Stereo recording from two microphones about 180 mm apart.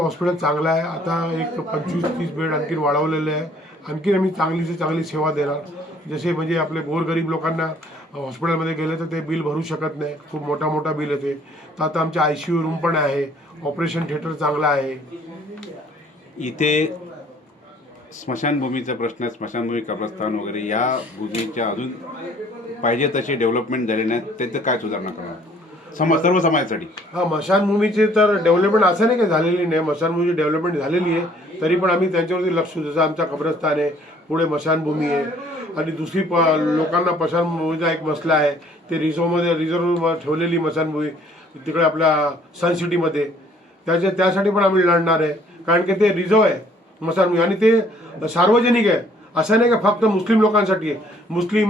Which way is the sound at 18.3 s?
45° left (ahead or behind).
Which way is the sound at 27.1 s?
Centre (ahead or behind).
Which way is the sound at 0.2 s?
Centre (ahead or behind).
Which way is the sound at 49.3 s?
5° right (ahead or behind).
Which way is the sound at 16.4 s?
40° left (ahead or behind).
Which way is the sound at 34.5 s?
5° right (ahead or behind).